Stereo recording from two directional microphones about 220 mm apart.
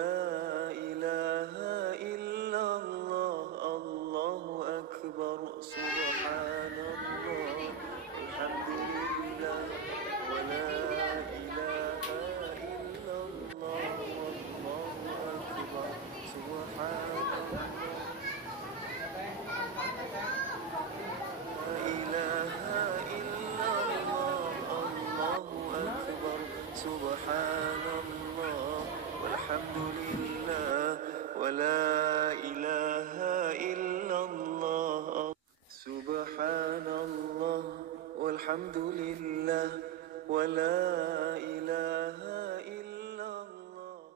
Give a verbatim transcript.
لا إله إلا الله الله أكبر سبحان الله الحمد لله ولا إله إلا الله والله أكبر سبحان الله لا إله إلا الله الله أكبر سبحان الله والحمد لله ولا إله إلا الله سبحان الله والحمد لله ولا إله إلا الله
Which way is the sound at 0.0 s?
40° right (ahead or behind).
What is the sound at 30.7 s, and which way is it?
Mantra, 35° right (ahead or behind).